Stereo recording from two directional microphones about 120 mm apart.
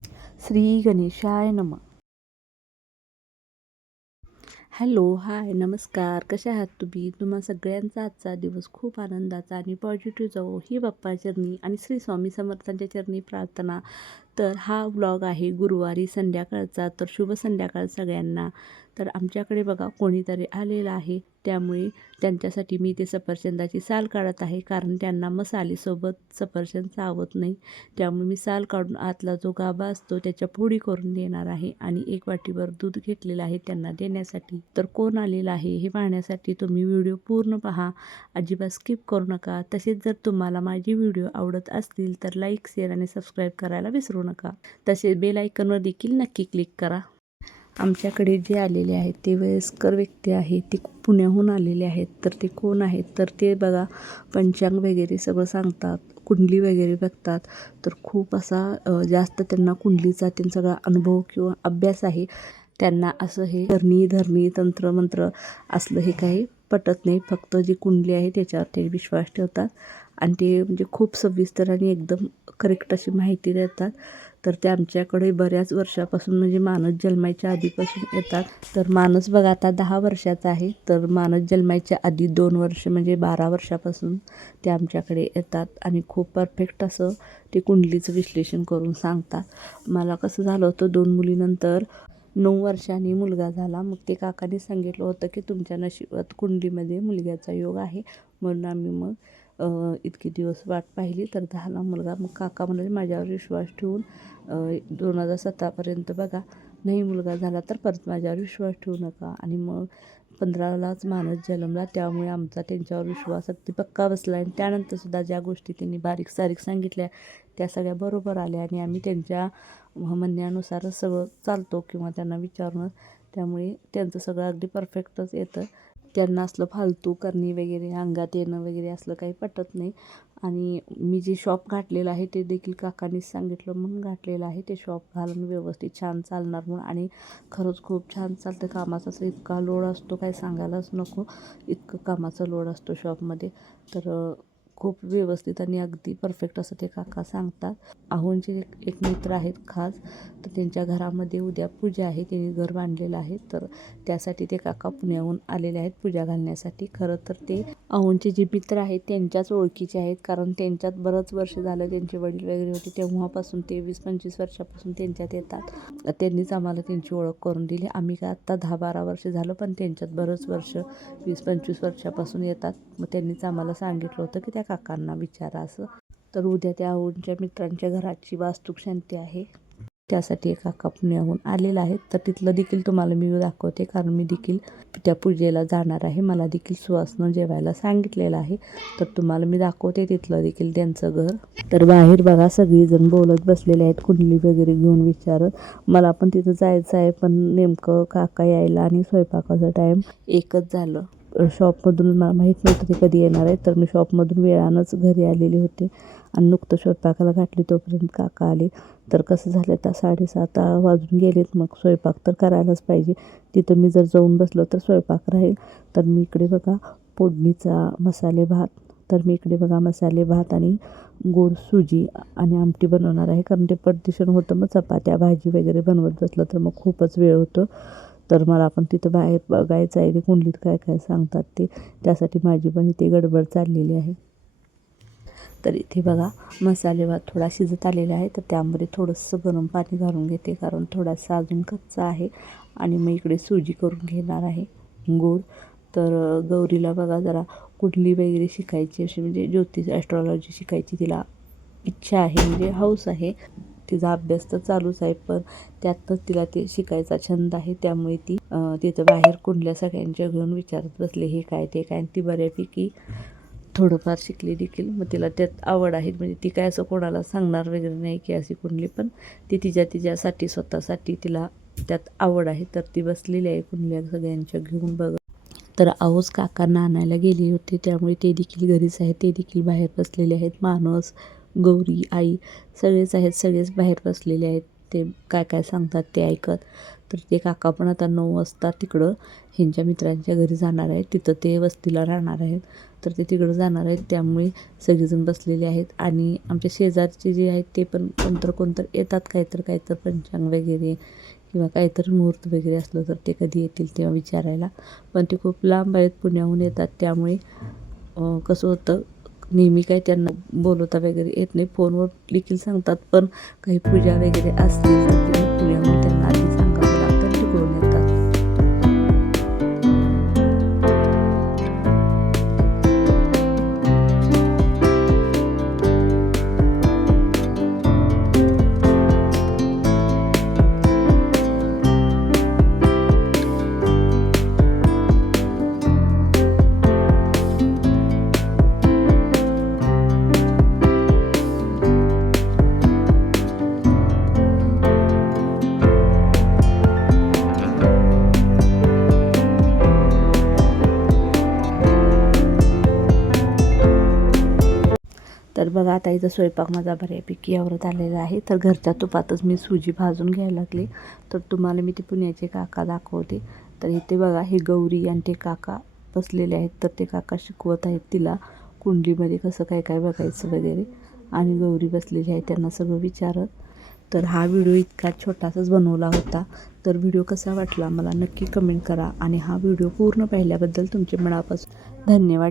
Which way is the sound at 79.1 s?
30° right (ahead or behind).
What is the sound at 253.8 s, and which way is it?
A woman's voice, 20° right (ahead or behind).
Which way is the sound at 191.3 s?
30° right (ahead or behind).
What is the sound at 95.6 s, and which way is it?
A woman's voice, 20° right (ahead or behind).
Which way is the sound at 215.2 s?
25° right (ahead or behind).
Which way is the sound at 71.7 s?
20° right (ahead or behind).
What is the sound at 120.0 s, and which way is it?
Speech, 20° right (ahead or behind).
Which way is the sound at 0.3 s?
25° right (ahead or behind).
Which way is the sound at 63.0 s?
35° right (ahead or behind).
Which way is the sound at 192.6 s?
15° right (ahead or behind).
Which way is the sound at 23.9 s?
45° right (ahead or behind).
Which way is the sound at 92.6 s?
30° right (ahead or behind).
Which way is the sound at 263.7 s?
30° right (ahead or behind).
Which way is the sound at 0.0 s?
20° right (ahead or behind).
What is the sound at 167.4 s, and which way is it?
Speech, 25° right (ahead or behind).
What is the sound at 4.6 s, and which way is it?
Speech, 45° right (ahead or behind).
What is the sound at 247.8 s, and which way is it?
Speech, 10° left (ahead or behind).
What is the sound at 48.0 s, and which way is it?
A woman's voice, 20° right (ahead or behind).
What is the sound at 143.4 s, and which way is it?
A woman's voice, 25° right (ahead or behind).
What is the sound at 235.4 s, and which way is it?
Speech, 20° right (ahead or behind).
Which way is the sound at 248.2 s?
15° right (ahead or behind).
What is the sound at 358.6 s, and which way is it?
A woman's voice, 25° right (ahead or behind).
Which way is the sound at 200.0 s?
35° right (ahead or behind).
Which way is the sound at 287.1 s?
35° right (ahead or behind).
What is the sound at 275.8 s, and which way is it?
Speech, 35° right (ahead or behind).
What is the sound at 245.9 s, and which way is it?
Speech, 15° right (ahead or behind).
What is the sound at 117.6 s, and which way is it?
A woman's voice, 20° right (ahead or behind).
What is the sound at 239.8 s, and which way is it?
A woman's voice, 20° right (ahead or behind).